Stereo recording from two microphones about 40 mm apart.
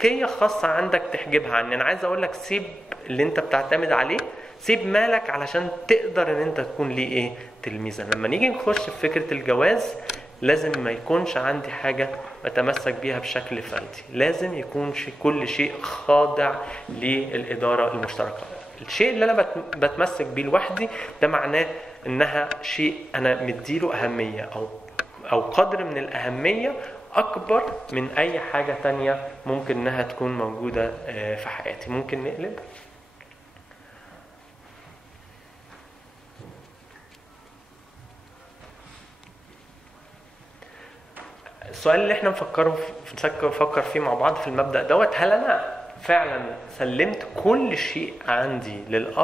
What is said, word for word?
ملكية خاصة عندك تحجبها عني. انا عايز اقول لك سيب اللي انت بتعتمد عليه، سيب مالك علشان تقدر ان انت تكون ليه ايه تلميذا. لما نيجي نخش في فكرة الجواز لازم ما يكونش عندي حاجة بتمسك بيها بشكل فردي، لازم يكون كل شيء خاضع للإدارة المشتركة. الشيء اللي انا بتمسك بيه لوحدي ده معناه انها شيء انا مديله اهمية او او قدر من الاهمية اكبر من اي حاجة تانية ممكن انها تكون موجودة في حياتي. ممكن نقلب. السؤال اللي احنا نفكره نفكر فيه مع بعض في المبدأ دوت، هل انا فعلا سلمت كل شيء عندي للآخر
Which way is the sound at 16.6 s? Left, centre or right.
Left.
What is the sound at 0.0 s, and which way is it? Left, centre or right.
A man's voice, centre.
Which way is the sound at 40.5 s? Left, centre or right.
Centre.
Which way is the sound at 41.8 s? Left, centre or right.
Centre.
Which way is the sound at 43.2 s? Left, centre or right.
Left.